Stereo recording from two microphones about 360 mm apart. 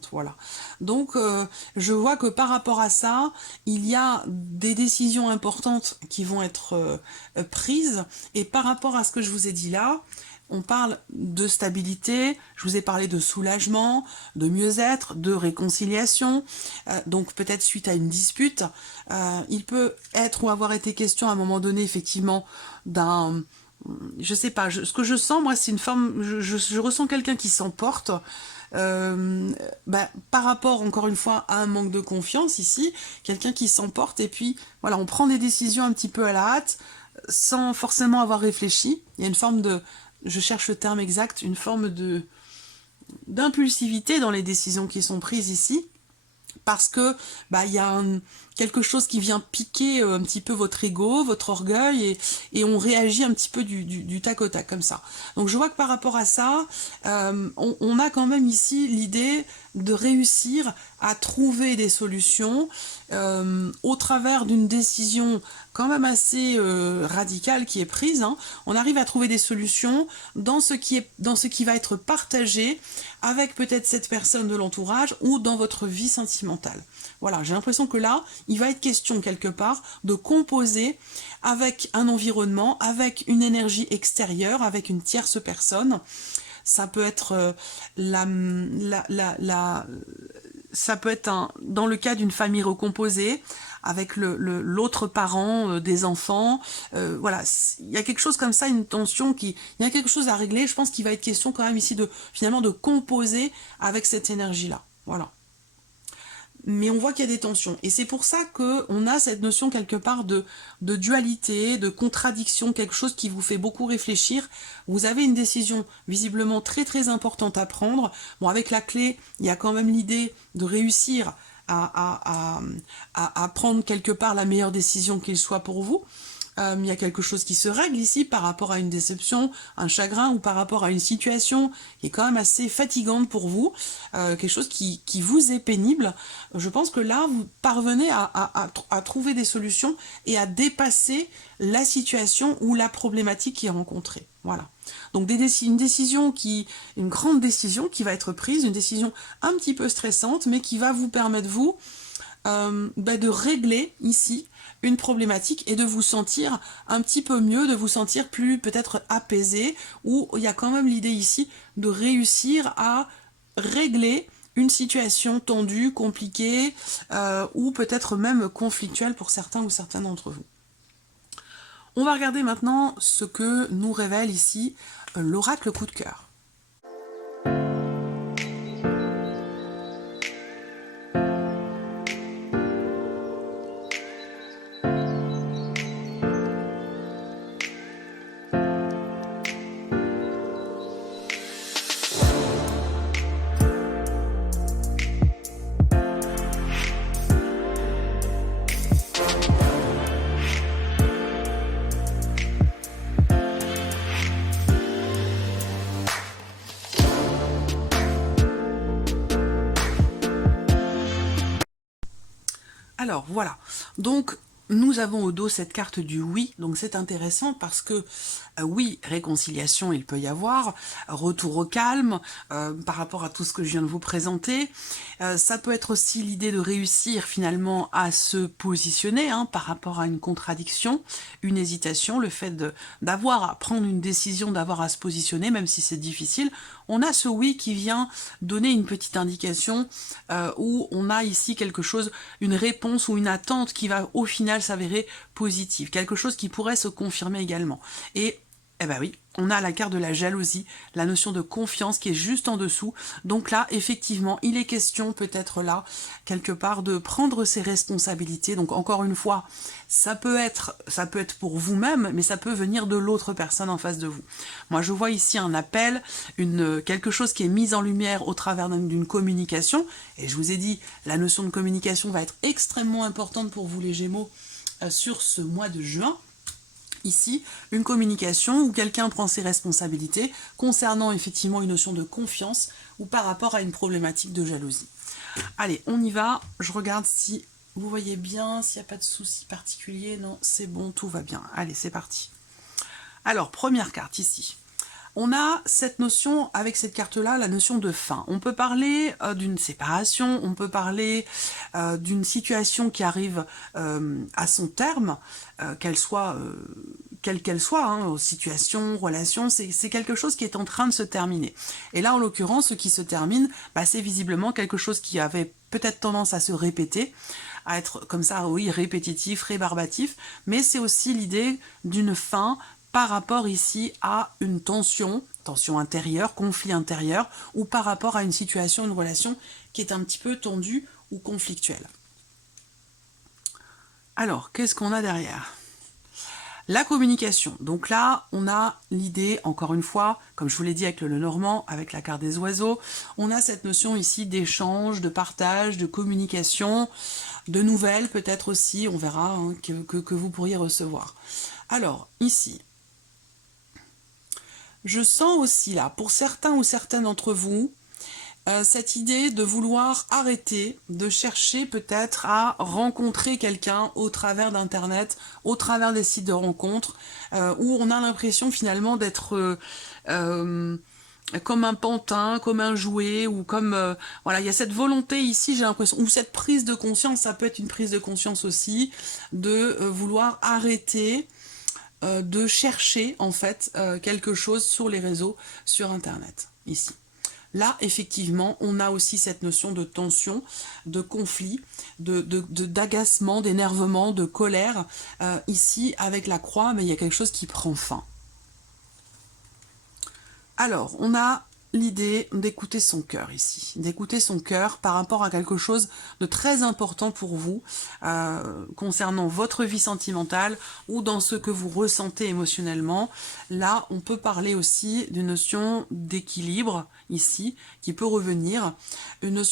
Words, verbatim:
Voilà. Donc, euh, je vois que par rapport à ça, il y a des décisions importantes qui vont être euh, prises. Et par rapport à ce que je vous ai dit là, on parle de stabilité, je vous ai parlé de soulagement, de mieux-être, de réconciliation. Euh, donc, peut-être suite à une dispute, euh, il peut être ou avoir été question à un moment donné, effectivement, d'un... Je sais pas, je, ce que je sens, moi, c'est une forme... Je, je, je ressens quelqu'un qui s'emporte... Euh, bah, par rapport encore une fois à un manque de confiance ici, quelqu'un qui s'emporte et puis voilà, on prend des décisions un petit peu à la hâte sans forcément avoir réfléchi. Il y a une forme de, je cherche le terme exact, une forme de d'impulsivité dans les décisions qui sont prises ici, parce que bah il y a un, quelque chose qui vient piquer un petit peu votre ego, votre orgueil, et, et on réagit un petit peu du, du, du tac au tac comme ça. Donc je vois que par rapport à ça, euh, on, on a quand même ici l'idée de réussir à trouver des solutions euh, au travers d'une décision quand même assez euh, radicale qui est prise. Hein. On arrive à trouver des solutions dans ce qui est, dans ce qui va être partagé avec peut-être cette personne de l'entourage ou dans votre vie sentimentale. Voilà, j'ai l'impression que là, il va être question quelque part de composer avec un environnement, avec une énergie extérieure, avec une tierce personne. Ça peut être euh, la, la, la, la, ça peut être un, dans le cas d'une famille recomposée, avec le, le, l'autre parent euh, des enfants. Euh, voilà, il y a quelque chose comme ça, une tension qui, il y a quelque chose à régler. Je pense qu'il va être question quand même ici de finalement de composer avec cette énergie-là. Voilà. Mais on voit qu'il y a des tensions. Et c'est pour ça qu'on a cette notion quelque part de, de dualité, de contradiction, quelque chose qui vous fait beaucoup réfléchir. Vous avez une décision visiblement très très importante à prendre. Bon, avec la clé, il y a quand même l'idée de réussir à, à, à, à, à prendre quelque part la meilleure décision qu'il soit pour vous. Euh, il y a quelque chose qui se règle ici par rapport à une déception, un chagrin ou par rapport à une situation qui est quand même assez fatigante pour vous, euh, quelque chose qui, qui vous est pénible. Je pense que là, vous parvenez à, à, à, à trouver des solutions et à dépasser la situation ou la problématique qui est rencontrée. Voilà. Donc des déc- une décision qui, une grande décision qui va être prise, une décision un petit peu stressante, mais qui va vous permettre, vous, euh, bah, de régler ici une problématique et de vous sentir un petit peu mieux, de vous sentir plus peut-être apaisé, où il y a quand même l'idée ici de réussir à régler une situation tendue, compliquée, euh, ou peut-être même conflictuelle pour certains ou certaines d'entre vous. On va regarder maintenant ce que nous révèle ici euh, l'oracle coup de cœur. Alors, voilà. Donc, nous avons au dos cette carte du oui, donc c'est intéressant parce que euh, oui, réconciliation il peut y avoir, retour au calme euh, par rapport à tout ce que je viens de vous présenter. Euh, ça peut être aussi l'idée de réussir finalement à se positionner hein, par rapport à une contradiction, une hésitation, le fait d'avoir à prendre une décision, d'avoir à se positionner, même si c'est difficile. On a ce oui qui vient donner une petite indication euh, où on a ici quelque chose, une réponse ou une attente qui va au final s'avérer positive, quelque chose qui pourrait se confirmer également. Et eh ben oui, on a la carte de la jalousie, la notion de confiance qui est juste en dessous. Donc là, effectivement, il est question peut-être là, quelque part, de prendre ses responsabilités. Donc encore une fois, ça peut être, ça peut être pour vous-même, mais ça peut venir de l'autre personne en face de vous. Moi, je vois ici un appel, une, quelque chose qui est mis en lumière au travers d'une communication. Et je vous ai dit, la notion de communication va être extrêmement importante pour vous les Gémeaux euh, sur ce mois de juin. Ici, une communication où quelqu'un prend ses responsabilités concernant effectivement une notion de confiance ou par rapport à une problématique de jalousie. Allez, on y va. Je regarde si vous voyez bien, s'il n'y a pas de souci particulier. Non, c'est bon, tout va bien. Allez, c'est parti. Alors, première carte ici. On a cette notion, avec cette carte-là, la notion de fin. On peut parler euh, d'une séparation, on peut parler euh, d'une situation qui arrive euh, à son terme, euh, qu'elle soit, euh, quelle qu'elle soit, hein, situation, relation, c'est quelque chose qui est en train de se terminer. Et là, en l'occurrence, ce qui se termine, bah, c'est visiblement quelque chose qui avait peut-être tendance à se répéter, à être comme ça, oui, répétitif, rébarbatif, mais c'est aussi l'idée d'une fin par rapport ici à une tension, tension intérieure, conflit intérieur, ou par rapport à une situation, une relation qui est un petit peu tendue ou conflictuelle. Alors, qu'est-ce qu'on a derrière? La communication. Donc là, on a l'idée, encore une fois, comme je vous l'ai dit avec le Lenormand, avec la carte des oiseaux, on a cette notion ici d'échange, de partage, de communication, de nouvelles peut-être aussi, on verra, hein, que, que, que vous pourriez recevoir. Alors, ici, je sens aussi là, pour certains ou certaines d'entre vous, euh, cette idée de vouloir arrêter, de chercher peut-être à rencontrer quelqu'un au travers d'Internet, au travers des sites de rencontres, euh, où on a l'impression finalement d'être euh, euh, comme un pantin, comme un jouet, ou comme... Euh, voilà, il y a cette volonté ici, j'ai l'impression, ou cette prise de conscience, ça peut être une prise de conscience aussi, de euh, vouloir arrêter... de chercher en fait euh, quelque chose sur les réseaux, sur Internet, ici. Là, effectivement, on a aussi cette notion de tension, de conflit, de, de, de, d'agacement, d'énervement, de colère. Euh, ici, avec la croix, mais il y a quelque chose qui prend fin. Alors, on a l'idée d'écouter son cœur ici, d'écouter son cœur par rapport à quelque chose de très important pour vous, euh, concernant votre vie sentimentale ou dans ce que vous ressentez émotionnellement. Là, on peut parler aussi d'une notion d'équilibre ici, qui peut revenir, une notion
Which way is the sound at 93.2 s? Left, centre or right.
Centre.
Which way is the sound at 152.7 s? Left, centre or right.
Centre.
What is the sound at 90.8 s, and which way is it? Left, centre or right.
Speech, centre.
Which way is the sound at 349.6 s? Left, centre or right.
Right.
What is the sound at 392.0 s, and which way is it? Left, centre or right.
Speech, centre.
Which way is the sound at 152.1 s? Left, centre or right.
Centre.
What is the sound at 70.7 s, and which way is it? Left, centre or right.
Speech, right.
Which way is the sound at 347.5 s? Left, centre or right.
Right.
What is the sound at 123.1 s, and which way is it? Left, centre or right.
Speech, centre.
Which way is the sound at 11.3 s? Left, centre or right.
Centre.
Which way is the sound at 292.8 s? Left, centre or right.
Centre.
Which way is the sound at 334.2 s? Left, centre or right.
Centre.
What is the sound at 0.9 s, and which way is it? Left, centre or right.
Speech, centre.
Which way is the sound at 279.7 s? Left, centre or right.
Centre.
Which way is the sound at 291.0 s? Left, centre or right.
Centre.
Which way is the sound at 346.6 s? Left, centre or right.
Centre.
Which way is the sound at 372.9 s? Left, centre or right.
Centre.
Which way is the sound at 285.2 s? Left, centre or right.
Centre.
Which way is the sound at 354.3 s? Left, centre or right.
Centre.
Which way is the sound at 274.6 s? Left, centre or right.
Centre.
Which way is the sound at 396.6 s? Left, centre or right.
Centre.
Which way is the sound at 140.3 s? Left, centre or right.
Right.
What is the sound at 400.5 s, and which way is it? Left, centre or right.
Speech, centre.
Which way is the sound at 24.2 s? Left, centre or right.
Centre.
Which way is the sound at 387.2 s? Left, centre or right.
Right.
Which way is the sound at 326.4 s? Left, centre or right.
Centre.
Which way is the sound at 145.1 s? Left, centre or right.
Centre.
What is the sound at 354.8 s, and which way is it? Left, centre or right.
Speech, centre.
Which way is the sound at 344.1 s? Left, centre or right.
Centre.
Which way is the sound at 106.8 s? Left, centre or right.
Right.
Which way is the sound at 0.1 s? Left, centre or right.
Right.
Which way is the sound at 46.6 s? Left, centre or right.
Centre.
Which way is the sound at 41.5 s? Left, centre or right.
Centre.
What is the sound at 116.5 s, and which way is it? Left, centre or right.
Speech, centre.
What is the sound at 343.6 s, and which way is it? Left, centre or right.
Speech, centre.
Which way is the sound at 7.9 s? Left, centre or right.
Centre.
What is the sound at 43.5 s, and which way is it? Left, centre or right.
Speech, centre.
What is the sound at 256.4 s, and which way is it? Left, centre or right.
Speech, centre.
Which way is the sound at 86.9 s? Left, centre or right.
Centre.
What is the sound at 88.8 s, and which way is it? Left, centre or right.
Speech, right.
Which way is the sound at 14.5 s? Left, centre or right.
Centre.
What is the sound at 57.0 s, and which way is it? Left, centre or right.
Speech, centre.